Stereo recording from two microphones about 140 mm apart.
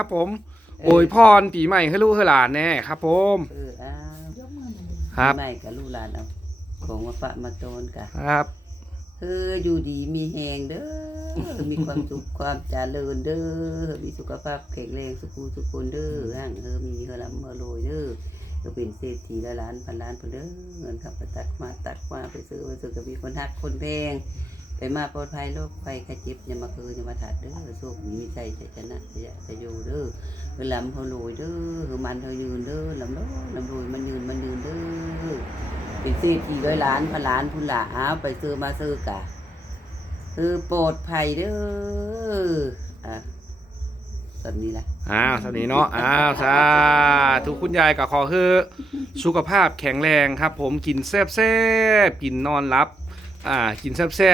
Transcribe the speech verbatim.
ครับผมโอ้ยพรปีใหม่ให้ลูกให้หลานแน่ครับผมเอออ้าวครับปีใหม่กับลูกหลานเอาของมาปะมาโตนกันครับเอออยู่ดีมีแหงเด้อมีความสุขความเจริญเด้อมีสุขภาพแข็งแรงสุขุสุขคนเด้อห่างเออมีเฮลัมเฮโรยเด้อก็เป็นเศรษฐีละล้านพันล้านเด้อเงินขับไปตัดมาตัดมาไปซื้อไปซื้อกับมีคนหักคนแพงไปมาปลอดภัยโรคภัยไข้เจ็บอย่ามาคืออย่ามาถัดเด้อโชคมีใจใจชนะใจจะอยู่เด้อเฮลัมเฮโรยเด้อเฮมันเฮยืนเด้อลำล้อลำรวยมันยืนมันยืนเด้อเป็นเศรษฐีร้อยล้านพันล้านพุ่นละอ้าวไปซื้อมาซื้อกะคือปลอดภัยเด้ออ่ะตอนนี้ละอ้าวตอนนี้เนาะอ้าวสาธุคุณยายกับขอคือสุขภาพแข็งแรงครับผมกินแซ่บๆกินนอนรับอ่ากินแซ่บๆ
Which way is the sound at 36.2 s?
20° right (ahead or behind).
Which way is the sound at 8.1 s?
Centre (ahead or behind).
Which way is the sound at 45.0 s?
10° left (ahead or behind).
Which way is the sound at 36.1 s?
20° right (ahead or behind).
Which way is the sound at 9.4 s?
20° right (ahead or behind).